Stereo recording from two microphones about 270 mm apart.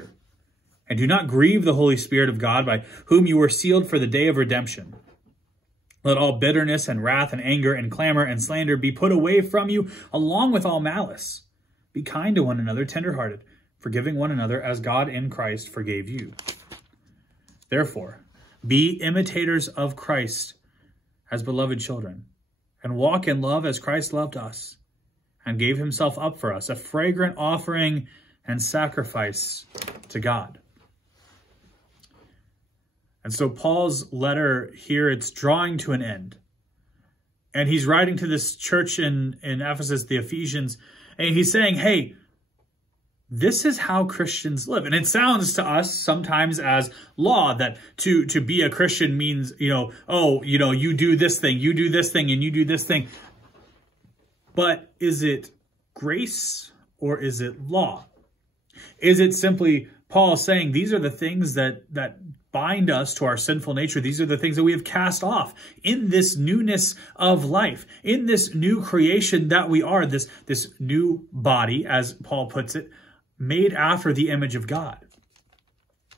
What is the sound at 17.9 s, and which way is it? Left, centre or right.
Speech, centre.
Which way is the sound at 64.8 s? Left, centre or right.
Centre.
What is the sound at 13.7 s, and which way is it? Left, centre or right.
Speech, centre.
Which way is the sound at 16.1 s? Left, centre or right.
Centre.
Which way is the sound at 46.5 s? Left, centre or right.
Centre.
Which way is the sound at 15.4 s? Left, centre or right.
Left.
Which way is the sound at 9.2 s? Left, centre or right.
Left.